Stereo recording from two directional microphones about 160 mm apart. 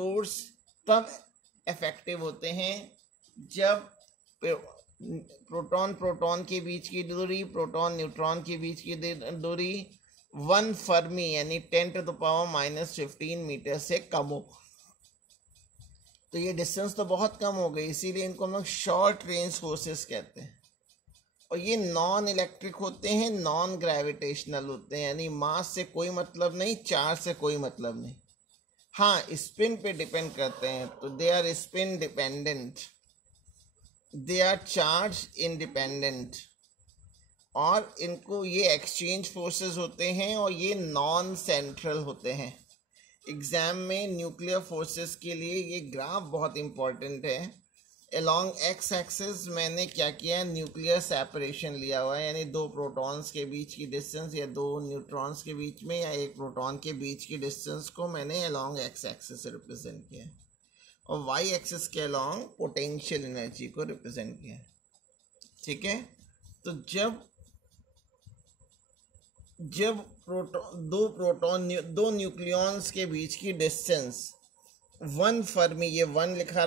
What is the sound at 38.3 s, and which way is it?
Speech, 50° left (ahead or behind).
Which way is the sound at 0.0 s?
50° left (ahead or behind).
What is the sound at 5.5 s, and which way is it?
A man's voice, 45° left (ahead or behind).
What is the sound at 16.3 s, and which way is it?
A man's voice, 45° left (ahead or behind).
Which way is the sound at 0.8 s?
50° left (ahead or behind).